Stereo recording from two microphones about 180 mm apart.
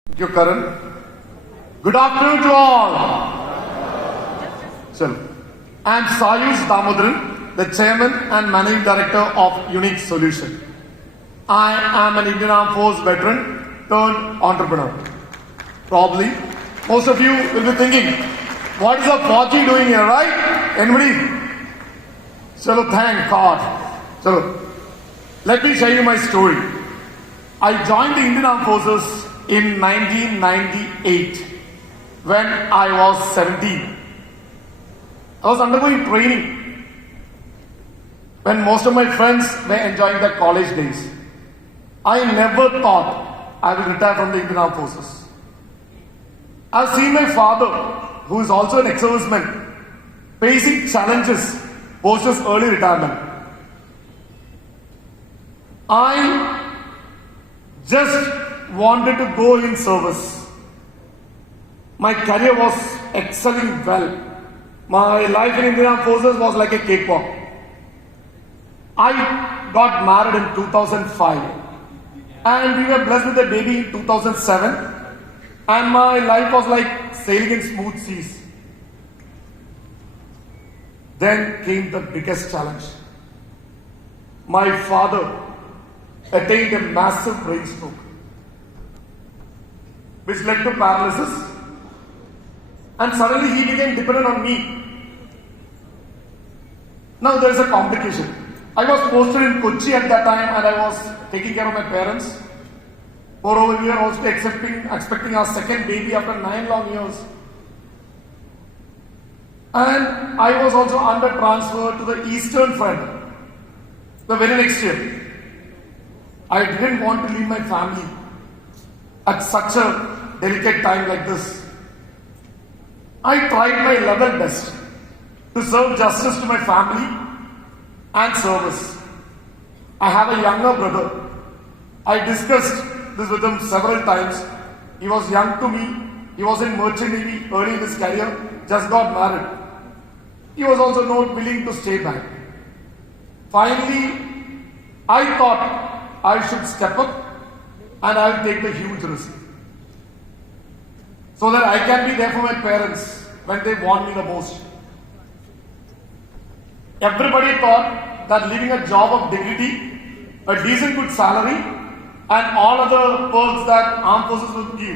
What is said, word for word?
Thank you, Karan. Good afternoon to all. So, I am Sayush Damodaran, the Chairman and Managing Director of Unique Solution. I am an Indian Armed Force veteran turned entrepreneur. Probably, most of you will be thinking, what is a Fauji doing here, right? Anybody? So, thank God. So, let me share you my story. I joined the Indian Armed Forces in nineteen ninety-eight when I was seventeen. I was undergoing training when most of my friends were enjoying their college days. I never thought I would retire from the Indian Armed Forces. I've seen my father, who is also an ex-serviceman, facing challenges post his early retirement. I just wanted to go in service. My career was excelling well. My life in Indian Armed Forces was like a cakewalk. I got married in two thousand five and we were blessed with a baby in two thousand seven, and my life was like sailing in smooth seas. Then came the biggest challenge. My father attained a massive brain stroke, which led to paralysis, and suddenly he became dependent on me. Now there is a complication. I was posted in Kochi at that time and I was taking care of my parents. Moreover, we were also expecting, expecting our second baby after nine long years. And I was also under transfer to the Eastern Front the very next year. I didn't want to leave my family at such a delicate time like this. I tried my level best to serve justice to my family and service. I have a younger brother. I discussed this with him several times. He was young to me. He was in Merchant Navy early in his career, just got married. He was also not willing to stay back. Finally, I thought I should step up and I will take the huge risk, so that I can be there for my parents when they want me the most. Everybody thought that leaving a job of dignity, a decent good salary, and all other perks that armed forces would give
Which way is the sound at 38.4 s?
25° left (ahead or behind).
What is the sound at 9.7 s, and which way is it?
A woman's voice, 25° left (ahead or behind).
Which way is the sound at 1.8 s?
20° left (ahead or behind).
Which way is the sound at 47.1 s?
25° left (ahead or behind).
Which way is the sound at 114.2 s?
25° left (ahead or behind).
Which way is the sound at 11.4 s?
20° left (ahead or behind).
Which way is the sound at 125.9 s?
25° left (ahead or behind).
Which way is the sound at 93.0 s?
15° left (ahead or behind).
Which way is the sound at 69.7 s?
35° left (ahead or behind).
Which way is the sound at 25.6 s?
20° left (ahead or behind).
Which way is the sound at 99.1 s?
25° left (ahead or behind).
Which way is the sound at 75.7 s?
30° left (ahead or behind).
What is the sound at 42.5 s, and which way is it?
A man's voice, 25° left (ahead or behind).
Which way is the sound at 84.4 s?
35° left (ahead or behind).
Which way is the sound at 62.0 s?
35° left (ahead or behind).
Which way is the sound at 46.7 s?
25° left (ahead or behind).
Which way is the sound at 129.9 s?
25° left (ahead or behind).